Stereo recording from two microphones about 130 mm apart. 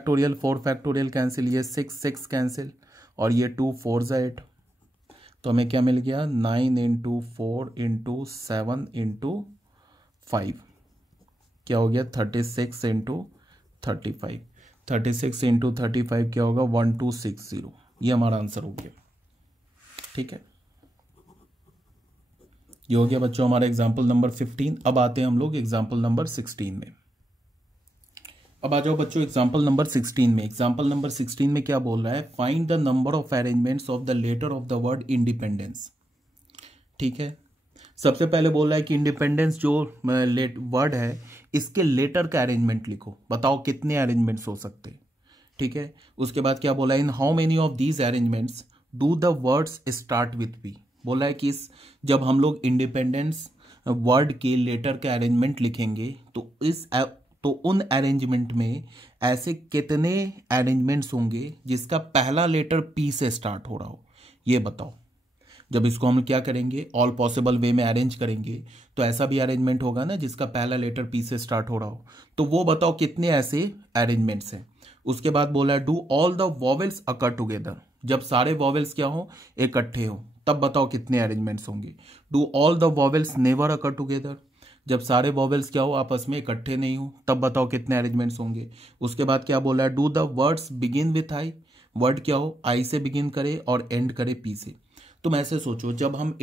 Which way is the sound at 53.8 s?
30° right (ahead or behind).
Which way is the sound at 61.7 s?
55° right (ahead or behind).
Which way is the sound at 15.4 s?
35° right (ahead or behind).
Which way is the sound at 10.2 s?
30° right (ahead or behind).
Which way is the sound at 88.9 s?
45° right (ahead or behind).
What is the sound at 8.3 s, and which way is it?
Speech, 25° right (ahead or behind).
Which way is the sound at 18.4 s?
75° right (ahead or behind).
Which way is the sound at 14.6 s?
75° right (ahead or behind).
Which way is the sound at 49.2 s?
25° right (ahead or behind).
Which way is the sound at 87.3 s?
20° right (ahead or behind).